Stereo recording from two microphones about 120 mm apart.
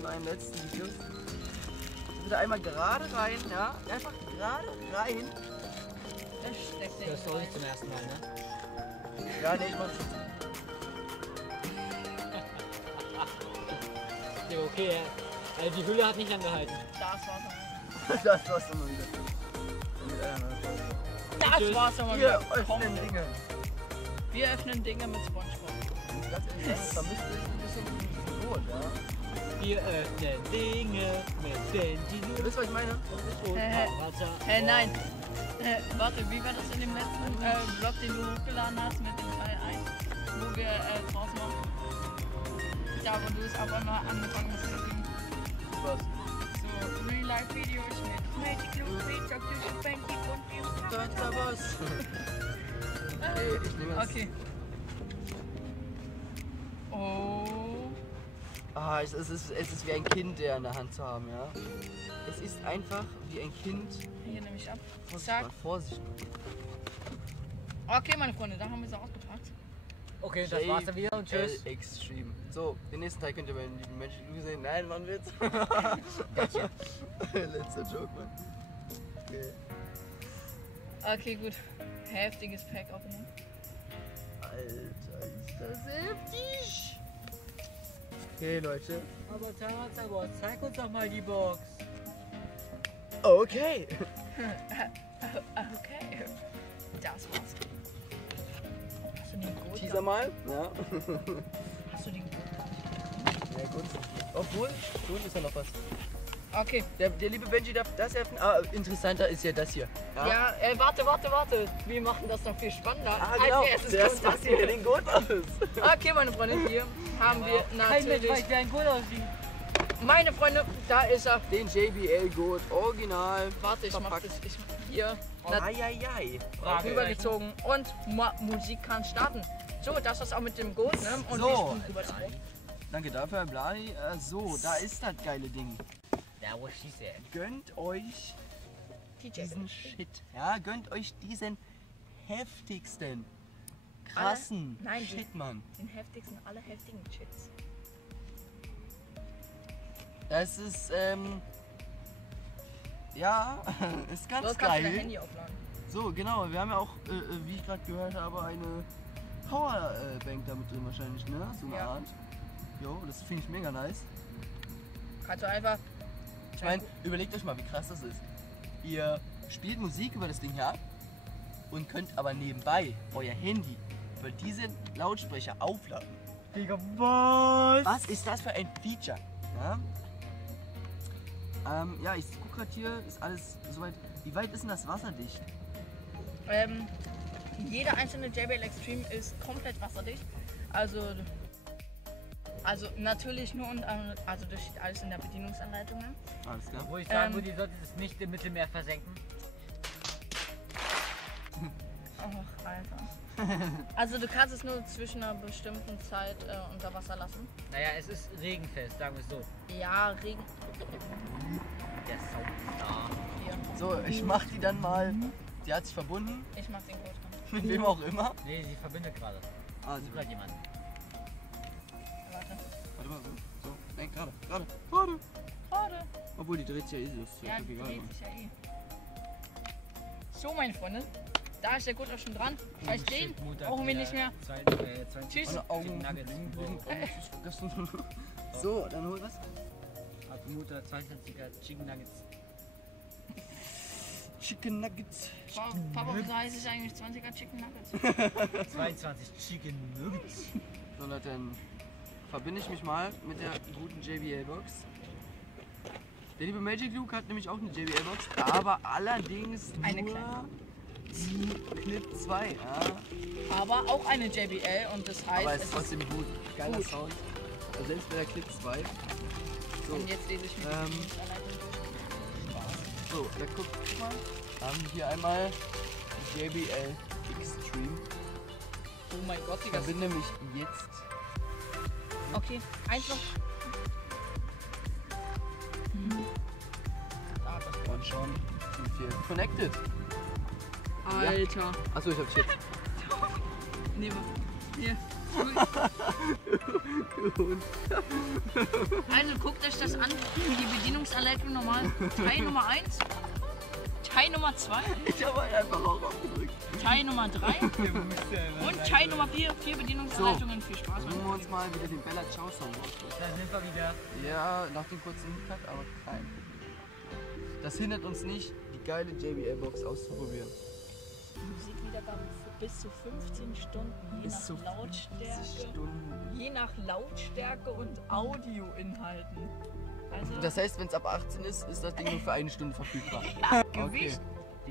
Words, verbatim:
Nein, letzten Videos. Wieder einmal gerade rein, ja? Einfach gerade rein. Erschreckt dich. Das soll ich zum ersten Mal, ne? Ja, nee, ich mach schon. Ja, okay, ja. Die Hülle hat nicht angehalten. Das war's. Das war's immer wieder. Das war's immer wieder. Wir öffnen Dinge. Wir öffnen Dinge mit SpongeBob. Ganz ehrlich, da müsste ich ein bisschen Symbol, ja? Wir öffnen Dinge mit Benji. Ihr wisst, was ich meine? Und äh, äh, nein. Äh, warte, wie war das in dem letzten äh, Vlog, den du hochgeladen hast mit dem Teil eins, wo wir äh, draußen waren? Ja, wo du es auf einmal angefangen hast zu singen. Was? So, Real-Life-Videos mit Magic Loop, Doktor Benji und dem Doktor Boss. Hey, ich nehme das. Okay. Oh. Ah, es, es, ist, es ist wie ein Kind, der in der Hand zu haben, ja. Es ist einfach wie ein Kind. Hier nehme ich ab. Vorsicht mal, Vorsicht mal. Okay, meine Freunde, da haben wir es ausgepackt. Okay, das war's dann wieder und tschüss. Extreme. So, den nächsten Teil könnt ihr bei den lieben Menschen sehen. Nein, Mann, Witz. Letzter Joke, Mann. Okay. Okay, gut. Heftiges Pack-Opening. Alter, ist das heftig. Okay, Leute. Aber Tarzan, zeig uns doch mal die Box. Okay. Okay. Das war's. Hast du den Code? Teaser mal. Ja. Hast du den Code? Ja, gut. Obwohl, schon ist ja noch was. Okay. Der, der liebe Benji darf das öffnen. Ah, interessanter ist ja das hier. Ja, ja äh, warte, warte, warte. Wir machen das noch viel spannender. Ah, genau. Als erstes Zuerst das hier den Gurt aus. Okay, meine Freunde, hier haben wir natürlich... Kein Mensch, wie ein Gurt aussieht. Meine Freunde, da ist er. Den J B L Gurt Original. Warte, ich verpackt. mach das ich, hier. Oh, Eieiei. Rübergezogen. Und Musik kann starten. So, das ist auch mit dem Gurt, ne? Und so. Danke dafür, Blei. Äh, so, da ist das geile Ding. Ja, what she said. Gönnt euch diesen Shit. Ja, gönnt euch diesen heftigsten, krassen alle? Nein, Shit, Mann. Den heftigsten, alle heftigen Shits. Das ist, ähm, ja, ist ganz so, geil. Dein Handy aufladen. So, genau. Wir haben ja auch, äh, wie ich gerade gehört habe, eine Powerbank da mit drin wahrscheinlich, ne? So eine ja. Art. Jo, das finde ich mega nice. Kannst du einfach... Ich meine, überlegt euch mal, wie krass das ist. Ihr spielt Musik über das Ding hier ab und könnt aber nebenbei euer Handy über diesen Lautsprecher aufladen. Digga, was? Was ist das für ein Feature? Ja, ähm, ja ich gucke gerade hier, ist alles soweit. Wie weit ist denn das wasserdicht? Ähm, jeder einzelne J B L Extreme ist komplett wasserdicht. Also, also natürlich nur und also das steht alles in der Bedienungsanleitung. Alles klar. Wo ich sagen ähm, würde, ihr solltet es nicht im Mittelmeer versenken. Ach, Alter. Also du kannst es nur zwischen einer bestimmten Zeit äh, unter Wasser lassen. Naja, es ist regenfest, sagen wir es so. Ja, Regen. Der Sound da. So, ich mach die dann mal. Die hat sich verbunden. Ich mach den Code. Mit wem auch immer. Nee, sie verbindet gerade. Ah, sie gerade jemanden. Warte. Warte mal, so. so. Nein, gerade. Gerade. Gerade. Gerade. Obwohl die dreht sich ja eh. Das ja, die dreht sich ja eh. So, meine Freunde. Da ist der Code auch schon dran. Heißt oh, den brauchen wir nicht mehr. Zwei, äh, zwei Tschüss. Augen. So, dann hol was. Hat Mutter zweiundzwanziger Chicken Nuggets. Chicken Nuggets. Papa, wieso heißt es eigentlich zwanziger Chicken Nuggets? zweiundzwanzig Chicken Nuggets. So Leute, dann verbinde ich mich mal mit der guten J B L Box. Der liebe Magic Luke hat nämlich auch eine J B L Box, aber allerdings nur eine kleine. Die Clip zwei. Ja. Aber auch eine J B L und das heißt. Aber es ist trotzdem gut. Geiler gut. Sound. Also selbst bei der Clip zwei. So. Und jetzt lese ich mir ähm, So, da guckt mal. Haben wir hier einmal die J B L Extreme. Oh mein Gott, Digga. Ich verbinde mich jetzt. Okay, einfach. Mhm. Da, das und schon sind wir connected. Alter. Ja. Achso, ich hab's jetzt. Nee, hier. Also guckt euch das an, wie die Bedienungsanleitung normal. Teil Nummer eins, Teil Nummer zwei, ich habe einfach auch aufgedrückt. Teil Nummer drei und Teil Nummer vier, vier Bedienungsanleitungen. So. Viel Spaß. Dann wir uns mal wieder den Bella Ciao Song. Da sind wir wieder. Ja, nach dem kurzen Cut, aber kein Problem. Das hindert uns nicht, die geile J B L Box auszuprobieren. Musikwiedergabe für bis zu fünfzehn Stunden, je bis nach Lautstärke, je nach Lautstärke und Audioinhalten. Also das heißt, wenn es ab achtzehn ist, ist das Ding nur für eine Stunde verfügbar. Ja. Okay. Gewicht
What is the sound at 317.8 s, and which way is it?
Speech, 20° left (ahead or behind).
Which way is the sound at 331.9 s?
70° left (ahead or behind).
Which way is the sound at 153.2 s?
35° left (ahead or behind).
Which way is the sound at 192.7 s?
90° left.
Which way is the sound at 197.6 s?
35° right (ahead or behind).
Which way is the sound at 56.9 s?
50° left (ahead or behind).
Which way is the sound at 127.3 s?
25° left (ahead or behind).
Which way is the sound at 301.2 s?
90° left.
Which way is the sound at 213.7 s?
30° left (ahead or behind).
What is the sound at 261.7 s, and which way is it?
Music, 30° left (ahead or behind).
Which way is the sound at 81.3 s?
80° left.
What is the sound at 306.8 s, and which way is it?
Speech, 60° left (ahead or behind).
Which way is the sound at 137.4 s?
25° left (ahead or behind).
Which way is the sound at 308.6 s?
65° left (ahead or behind).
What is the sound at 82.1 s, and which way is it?
Speech, 90° left.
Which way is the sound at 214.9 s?
10° left (ahead or behind).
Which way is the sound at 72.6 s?
15° left (ahead or behind).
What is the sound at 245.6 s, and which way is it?
Speech, 90° left.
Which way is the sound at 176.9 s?
40° right (ahead or behind).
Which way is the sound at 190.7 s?
75° left (ahead or behind).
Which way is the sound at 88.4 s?
20° left (ahead or behind).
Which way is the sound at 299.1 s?
60° left (ahead or behind).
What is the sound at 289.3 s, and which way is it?
Speech, 20° left (ahead or behind).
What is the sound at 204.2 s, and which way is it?
Speech, 85° left.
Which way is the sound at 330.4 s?
30° left (ahead or behind).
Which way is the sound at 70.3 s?
50° right (ahead or behind).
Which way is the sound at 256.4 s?
15° left (ahead or behind).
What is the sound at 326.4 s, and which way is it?
Speech, 65° left (ahead or behind).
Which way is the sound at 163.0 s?
25° left (ahead or behind).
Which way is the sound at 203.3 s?
25° left (ahead or behind).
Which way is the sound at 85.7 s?
25° left (ahead or behind).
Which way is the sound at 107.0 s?
20° left (ahead or behind).